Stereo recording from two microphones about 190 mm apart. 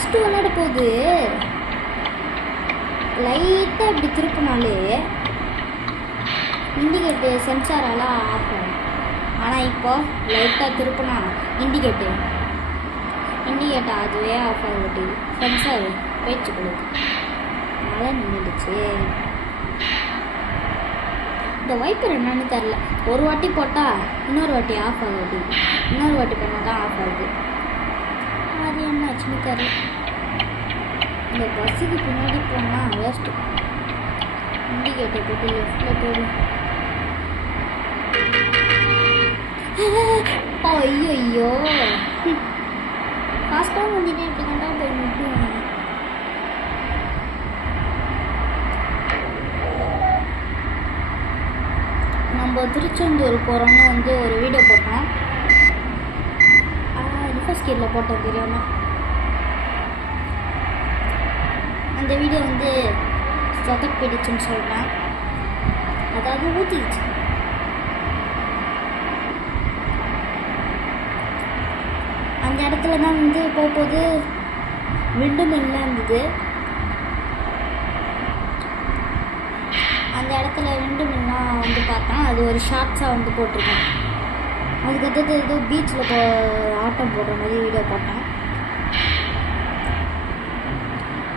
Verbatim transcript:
விளையாட போகுது. லைட்டாக இப்படி திருப்பினாலே இண்டிகேட்டு சென்சாரெல்லாம் ஆகும். ஆனால் இப்போ லைட்டாக திருப்பினா இண்டிகேட்டு இண்டிகேட்டர் அதுவே ஆஃப் ஆகிட்டு சென்சார் பேச்சு கொடுக்கும். மழை நின்றுடுச்சு. இந்த வைப்பர் என்னன்னு தெரில. ஒரு வாட்டி போட்டால் இன்னொரு வாட்டி ஆஃப் ஆகுது, இன்னொரு வாட்டி போனால் தான் ஆஃப் ஆகுது. அது என்ன ஆச்சுன்னு தெரில. இந்த பஸ்ஸுக்கு பின்னாடி போனால் வேஸ்ட்டு. இண்டிகேட்டர் போட்டு லெஃப்டில் போடும். ஐயோ ஐயோ ஃபாஸ்ட்டாக வந்துட்டேன். இப்படி கண்டா போய் நிற்கும். நம்ம திருச்செந்தூர் போகிறோன்னு வந்து ஒரு வீடியோ போட்டோம். ரிஃபர்ஸ் கீரில் போட்டோம் தெரியாமல். அந்த வீடியோ வந்து சொதக் பிடிச்சுன்னு சொல்கிறேன். அதாவது ஊற்றிடுச்சு. அந்த இடத்துல தான் வந்து போகும்போது விண்டு மில்லாம் இருந்தது. அந்த இடத்துல விண்டு மில்லாம் வந்து பார்த்தேன். அது ஒரு ஷார்ட்ஸாக வந்து போட்டிருக்கேன். அதுக்கடுத்தது ஏதோ பீச்சில் போ ஆட்டம் போடுற மாதிரி வீடியோ போட்டேன்.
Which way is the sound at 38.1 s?
35° right (ahead or behind).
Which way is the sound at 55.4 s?
35° right (ahead or behind).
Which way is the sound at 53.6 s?
35° right (ahead or behind).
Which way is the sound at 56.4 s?
35° right (ahead or behind).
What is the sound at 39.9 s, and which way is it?
A woman's voice, 10° right (ahead or behind).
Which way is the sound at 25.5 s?
35° right (ahead or behind).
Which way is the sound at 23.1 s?
10° right (ahead or behind).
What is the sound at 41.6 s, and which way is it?
A woman's voice, 35° right (ahead or behind).